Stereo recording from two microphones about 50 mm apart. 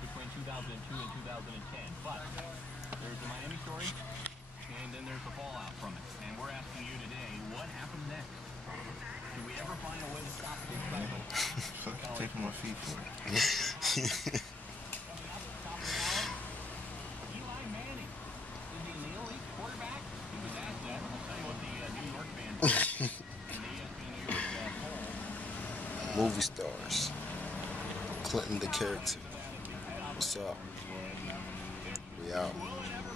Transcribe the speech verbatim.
between two thousand two and two thousand ten. But there's the Miami story, and then there's the fallout from it. And we're asking you today, what happened next? Do we ever find a way to stop this cycle? Fucking taking my feet for it. Eli Manning. Is he an elite quarterback? He was asked that. I'll tell you what the uh, New York fans in the E S P N New York poll. Movie stars. Clinton the character. What's up? We out.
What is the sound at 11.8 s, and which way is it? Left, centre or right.
Speech, right.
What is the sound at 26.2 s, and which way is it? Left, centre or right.
Speech, centre.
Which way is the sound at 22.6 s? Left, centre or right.
Left.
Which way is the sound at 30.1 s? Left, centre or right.
Centre.